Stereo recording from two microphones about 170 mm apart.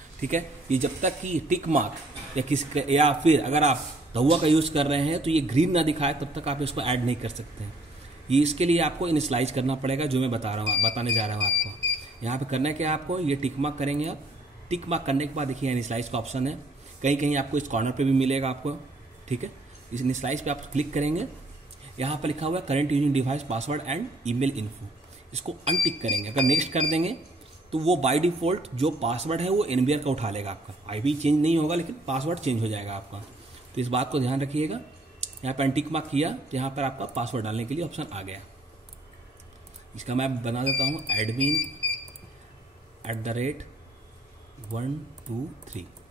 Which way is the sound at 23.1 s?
40° right (ahead or behind).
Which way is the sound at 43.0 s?
40° right (ahead or behind).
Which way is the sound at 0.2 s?
45° right (ahead or behind).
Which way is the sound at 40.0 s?
40° right (ahead or behind).